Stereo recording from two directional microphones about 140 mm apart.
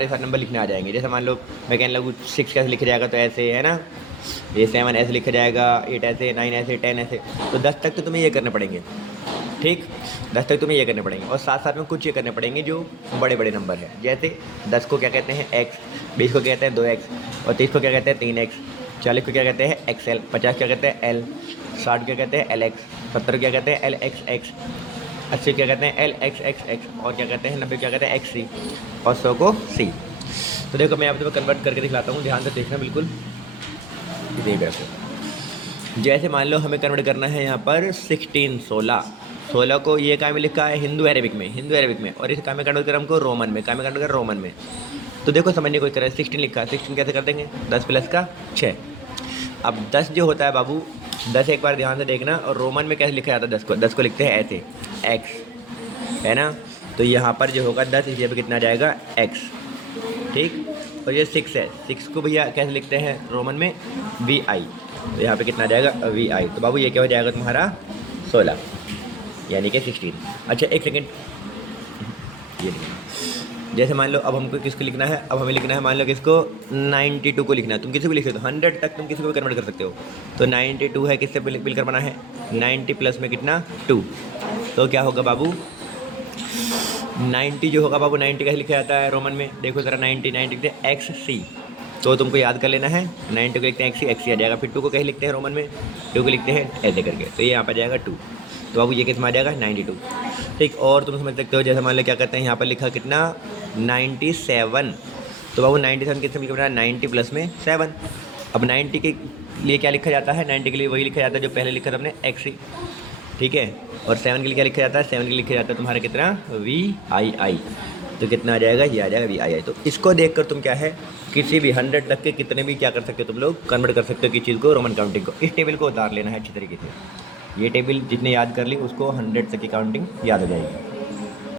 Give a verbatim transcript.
सारे नंबर लिखने आ जाएंगे। जैसे मान लो मैं कहने लगूँ सिक्स कैसे लिखा जाएगा, तो ऐसे है ना, ये सेवन ऐसे लिखा जाएगा, एट ऐसे, नाइन ऐसे, टेन ऐसे। तो दस तक तो तुम्हें ये करने पड़ेंगे, ठीक, दस तक तुम्हें ये करने पड़ेंगे। और साथ साथ में कुछ ये करने पड़ेंगे जो बड़े बड़े नंबर हैं। जैसे दस को क्या कहते हैं एक्स, बीस को क्या कहते हैं दो एक्स, और तीस को क्या कहते हैं तीन एक्स, चालीस को क्या कहते हैं एक्स एल, पचास क्या कहते हैं एल, साठ क्या कहते हैं एल एक्स, सत्तर क्या कहते हैं एल एक्स एक्स, अस्सी क्या कहते हैं एल एक्स एक्स एक्स, और क्या कहते हैं नब्बे क्या कहते हैं एक्स सी, और सौ को सी। तो देखो मैं आप तुम्हें कन्वर्ट करके दिखलाता हूँ, ध्यान से देखना बिल्कुल। देख रहे जैसे मान लो हमें कन्वर्ट करना है यहाँ पर सिक्सटीन सोलह, सोलह को ये काम में लिखा है हिंदू अरेबिक में, हिंदू अरेबिक में, और इस काम में कन्वर्ट कर हमको रोमन में, काम में कन्वर्ट कर रोमन में। तो देखो समझने कोई तरह सिक्सटीन लिखा है, सिक्सटीन कैसे कर देंगे, दस प्लस का छः। अब दस जो होता है बाबू, दस एक बार ध्यान से देखना, और रोमन में कैसे लिखा जाता है दस को, दस को लिखते हैं ऐसे एक्स, है ना। तो यहाँ पर जो होगा दस, इस जगह पर कितना आ जाएगा एक्स, ठीक। और ये सिक्स है, सिक्स को भैया कैसे लिखते हैं रोमन में वी आई, तो यहाँ पे कितना आ जाएगा वी आई। तो बाबू ये क्या हो जाएगा तुम्हारा सोलह, यानी कि सिक्सटीन। अच्छा एक सेकेंड, ये जैसे मान लो अब हमको किसको लिखना है, अब हमें लिखना है मान लो किसको नाइन्टी टू को लिखना है। तुम किसी को लिख सकते हो, हंड्रेड तक तुम किसी को भी कन्वर्ट कर सकते हो। तो नाइन्टी टू है, किससे मिलकर बना है नाइन्टी प्लस में कितना टू, तो क्या होगा बाबू नाइन्टी जो होगा बाबू, नाइन्टी कैसे लिखा जाता है रोमन में, देखो ज़रा नाइन्टी, नाइन्टी लिखते हैं एक्स सी, तो तुमको याद कर लेना है, नाइन्टी को लिखते हैं एक्स सी, एक्स सी आ जाएगा। फिर टू को कैसे लिखते हैं रोमन में, टू को लिखते हैं ऐसे करके, तो ये यहाँ पर जाएगा टू, तो बाबू ये कितना आ जाएगा नाइन्टी टू, ठीक। और तुम समझ सकते हो जैसे मान लो क्या करते हैं यहाँ पर लिखा कितना नाइन्टी सेवन, तो बाबू नाइन्टी सेवन किससे मिलकर बना नाइन्टी प्लस में सेवन। अब नाइन्टी के लिए क्या लिखा जाता है, नाइन्टी के लिए वही लिखा जाता है जो पहले लिखा था हमने एक्स सी, ठीक है। और सेवन के लिए क्या लिखा जाता है, सेवन के लिए लिखा जाता है तुम्हारा कितना वी आई आई, तो कितना आ जाएगा ये आ जाएगा वी आई आई। तो इसको देखकर तुम क्या है किसी भी हंड्रेड तक के कितने भी क्या कर सकते हो तुम लोग कन्वर्ट कर सकते हो किस चीज़ को, रोमन काउंटिंग को। इस टेबल को उतार लेना है अच्छी तरीके से, ये टेबल जितने याद कर ली उसको हंड्रेड तक की काउंटिंग याद हो जाएगी।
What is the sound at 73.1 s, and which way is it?
A man's voice, 40° right (ahead or behind).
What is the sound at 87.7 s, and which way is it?
A man's voice, 40° right (ahead or behind).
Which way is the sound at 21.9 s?
30° right (ahead or behind).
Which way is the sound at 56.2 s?
25° right (ahead or behind).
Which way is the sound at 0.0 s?
35° right (ahead or behind).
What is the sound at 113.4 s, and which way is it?
Speech, 25° right (ahead or behind).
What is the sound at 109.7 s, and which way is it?
Speech, 35° right (ahead or behind).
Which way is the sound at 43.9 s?
25° right (ahead or behind).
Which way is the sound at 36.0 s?
40° right (ahead or behind).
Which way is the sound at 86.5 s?
60° right (ahead or behind).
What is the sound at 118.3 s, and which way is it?
A man's voice, 30° right (ahead or behind).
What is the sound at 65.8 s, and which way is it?
A man's voice, 30° right (ahead or behind).